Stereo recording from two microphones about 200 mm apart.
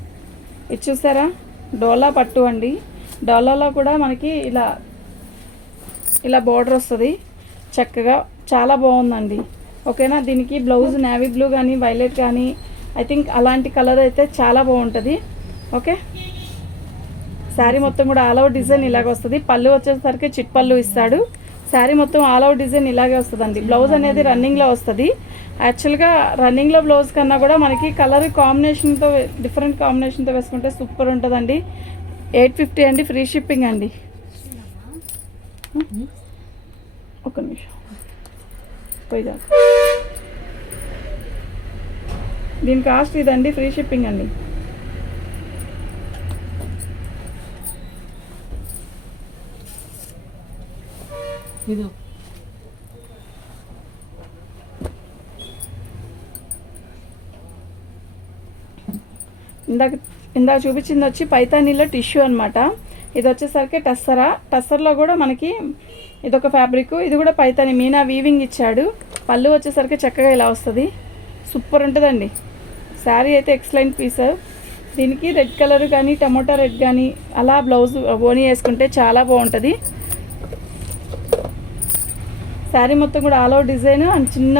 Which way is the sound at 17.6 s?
35° left (ahead or behind).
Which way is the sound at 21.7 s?
40° left (ahead or behind).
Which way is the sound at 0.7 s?
35° left (ahead or behind).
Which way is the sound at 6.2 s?
40° left (ahead or behind).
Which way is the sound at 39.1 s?
35° left (ahead or behind).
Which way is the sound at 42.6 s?
40° left (ahead or behind).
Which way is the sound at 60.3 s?
35° left (ahead or behind).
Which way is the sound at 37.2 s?
30° left (ahead or behind).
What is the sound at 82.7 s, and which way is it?
Speech, 35° left (ahead or behind).